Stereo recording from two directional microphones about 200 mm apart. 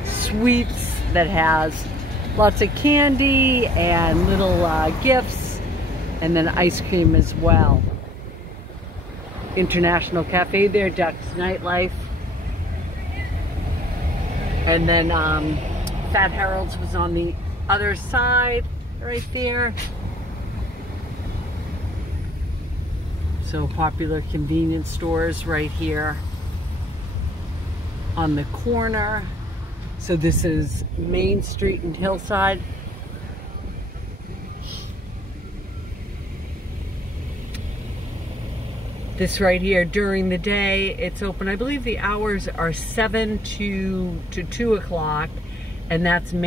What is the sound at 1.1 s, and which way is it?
Speech, 10° right (ahead or behind).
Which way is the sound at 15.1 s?
15° right (ahead or behind).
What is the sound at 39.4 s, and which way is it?
Speech, centre (ahead or behind).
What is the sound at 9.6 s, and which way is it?
Speech, 15° right (ahead or behind).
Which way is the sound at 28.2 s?
15° right (ahead or behind).